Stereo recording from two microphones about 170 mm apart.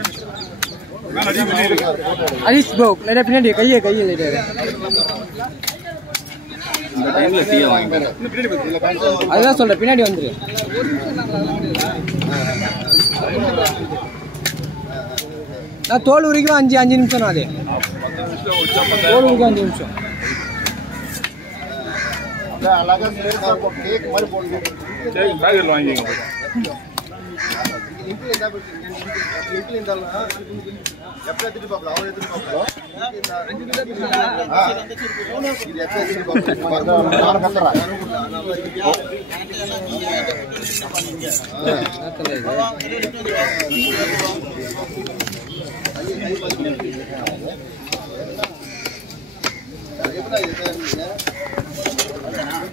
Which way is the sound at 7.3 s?
50° left (ahead or behind).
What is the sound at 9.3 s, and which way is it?
Speech, 25° right (ahead or behind).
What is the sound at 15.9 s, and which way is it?
Speech, 25° right (ahead or behind).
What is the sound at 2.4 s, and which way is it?
Speech, 20° right (ahead or behind).